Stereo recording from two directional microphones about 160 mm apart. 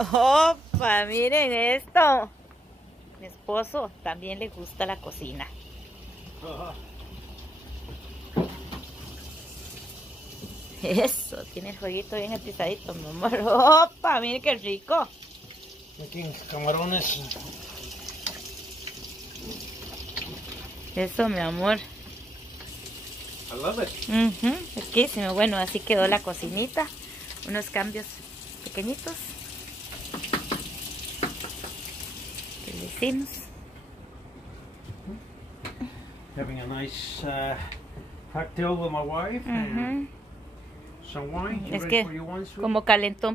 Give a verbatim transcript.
Opa, miren esto. Mi esposo también le gusta la cocina. Eso, tiene el jueguito bien atizadito, mi amor. Opa, miren qué rico. Aquí camarones. Eso, mi amor. I love it. Uh-huh. Riquísimo. Bueno, así quedó la cocinita. Unos cambios pequeñitos que le hicimos. Having a nice uh, cocktail with my wife. Uh-huh. And some wine. Es que como calentón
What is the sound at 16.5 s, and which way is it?
Speech, 50° left (ahead or behind).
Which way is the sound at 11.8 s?
15° left (ahead or behind).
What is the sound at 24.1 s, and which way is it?
Speech, 5° left (ahead or behind).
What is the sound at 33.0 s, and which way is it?
A woman's voice, 5° left (ahead or behind).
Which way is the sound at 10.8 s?
Centre (ahead or behind).